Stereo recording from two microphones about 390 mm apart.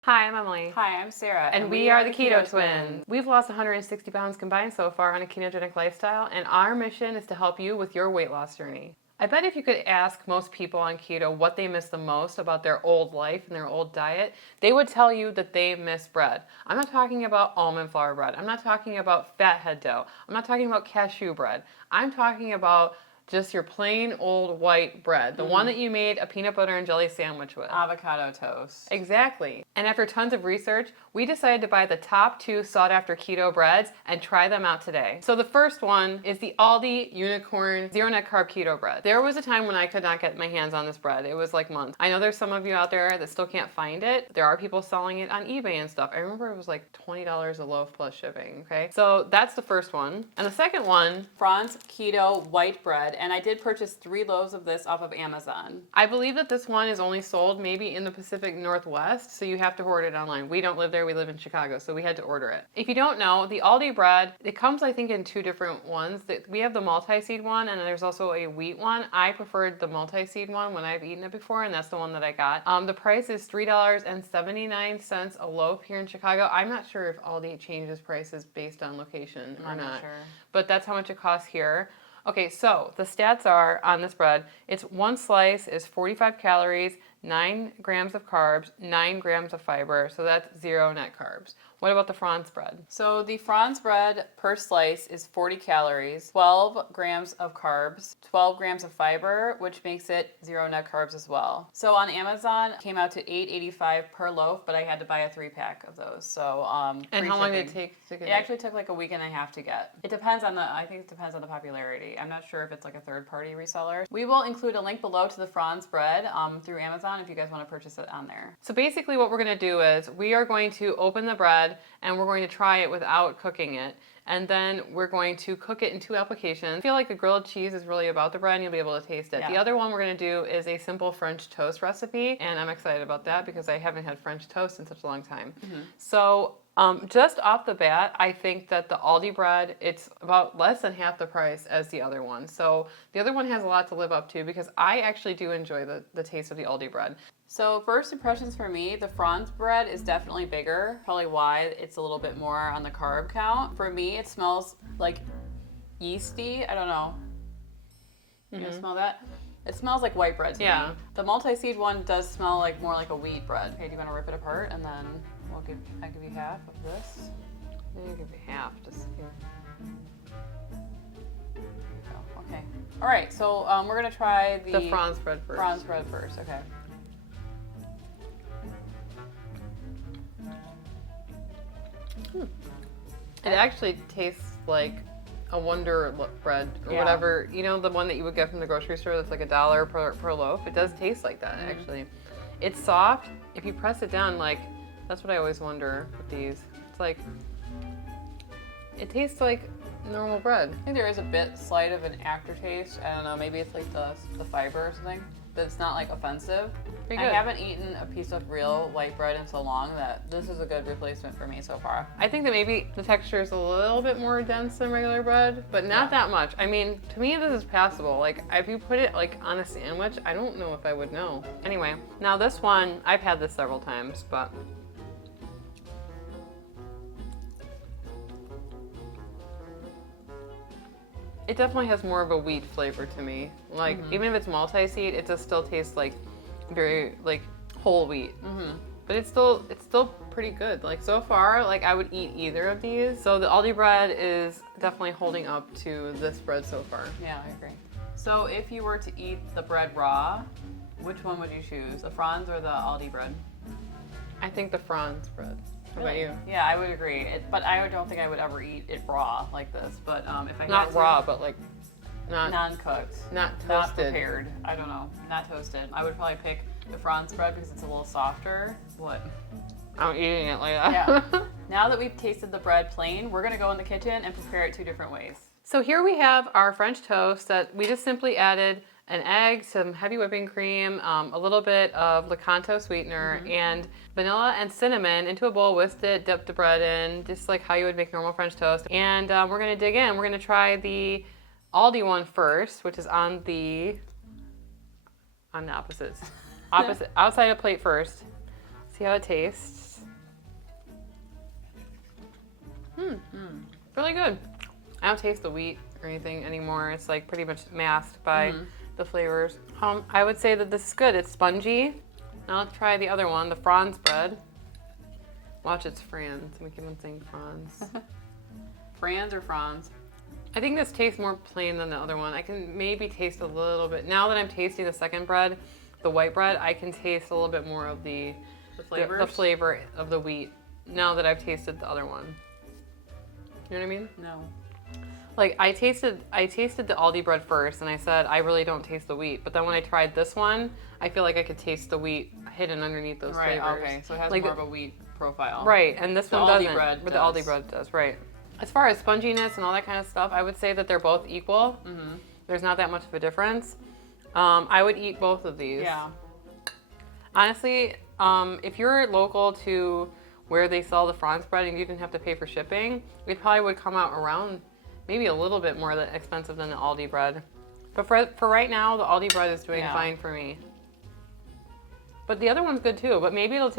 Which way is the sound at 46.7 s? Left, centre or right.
Right.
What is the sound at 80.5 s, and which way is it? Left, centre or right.
A woman's voice, right.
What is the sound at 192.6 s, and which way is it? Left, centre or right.
Speech, right.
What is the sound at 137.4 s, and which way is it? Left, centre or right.
Speech, right.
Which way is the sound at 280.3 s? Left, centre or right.
Right.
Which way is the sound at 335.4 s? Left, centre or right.
Right.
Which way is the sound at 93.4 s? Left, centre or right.
Left.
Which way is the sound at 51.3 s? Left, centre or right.
Left.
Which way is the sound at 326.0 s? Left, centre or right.
Right.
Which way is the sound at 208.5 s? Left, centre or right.
Left.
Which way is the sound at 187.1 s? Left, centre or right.
Right.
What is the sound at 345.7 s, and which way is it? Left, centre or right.
Speech, right.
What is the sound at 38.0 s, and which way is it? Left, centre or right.
A woman's voice, right.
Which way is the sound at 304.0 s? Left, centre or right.
Right.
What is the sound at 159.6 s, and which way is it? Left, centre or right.
A woman's voice, left.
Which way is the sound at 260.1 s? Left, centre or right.
Left.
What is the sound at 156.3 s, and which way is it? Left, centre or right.
Speech, left.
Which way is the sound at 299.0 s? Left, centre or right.
Right.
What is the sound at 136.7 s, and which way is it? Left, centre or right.
Speech, centre.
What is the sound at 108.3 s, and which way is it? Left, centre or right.
A woman's voice, left.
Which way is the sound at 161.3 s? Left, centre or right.
Left.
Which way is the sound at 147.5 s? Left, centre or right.
Left.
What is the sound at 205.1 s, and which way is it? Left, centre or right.
Speech, left.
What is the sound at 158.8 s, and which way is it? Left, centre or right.
Speech, left.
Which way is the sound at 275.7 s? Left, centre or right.
Right.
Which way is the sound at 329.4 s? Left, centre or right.
Right.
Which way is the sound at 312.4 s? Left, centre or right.
Right.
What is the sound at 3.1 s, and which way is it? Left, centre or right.
A woman's voice, right.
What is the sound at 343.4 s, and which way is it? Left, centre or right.
A woman's voice, left.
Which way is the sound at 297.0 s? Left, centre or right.
Right.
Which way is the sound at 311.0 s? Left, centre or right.
Right.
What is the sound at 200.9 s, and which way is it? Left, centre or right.
A woman's voice, left.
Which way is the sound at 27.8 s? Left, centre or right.
Left.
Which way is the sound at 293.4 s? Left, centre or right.
Right.